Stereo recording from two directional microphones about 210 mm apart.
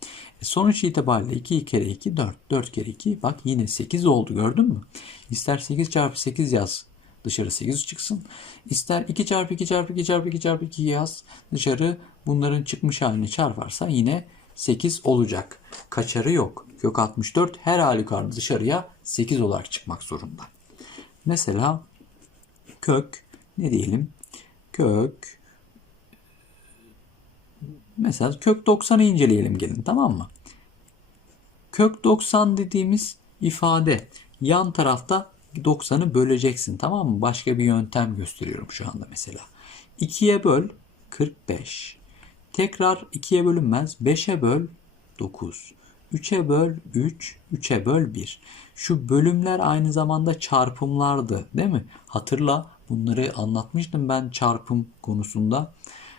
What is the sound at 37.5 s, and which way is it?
Speech, 25° left (ahead or behind).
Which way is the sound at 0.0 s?
25° left (ahead or behind).